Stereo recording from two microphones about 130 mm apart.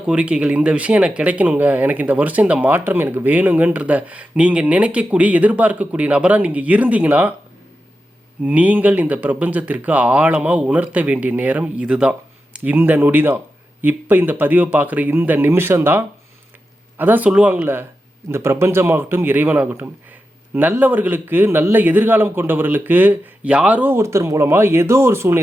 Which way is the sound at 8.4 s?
10° right (ahead or behind).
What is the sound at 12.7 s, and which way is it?
A man's voice, 15° right (ahead or behind).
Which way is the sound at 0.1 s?
10° right (ahead or behind).